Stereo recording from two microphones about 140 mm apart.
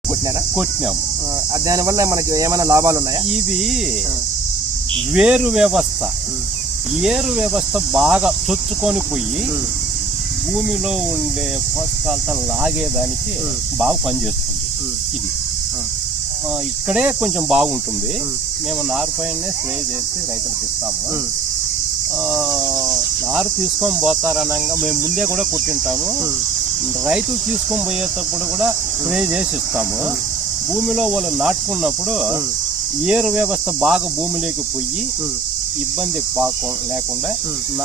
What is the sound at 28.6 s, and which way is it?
Speech, 5° right (ahead or behind).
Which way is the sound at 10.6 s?
10° right (ahead or behind).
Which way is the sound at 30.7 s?
5° right (ahead or behind).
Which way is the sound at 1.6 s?
25° right (ahead or behind).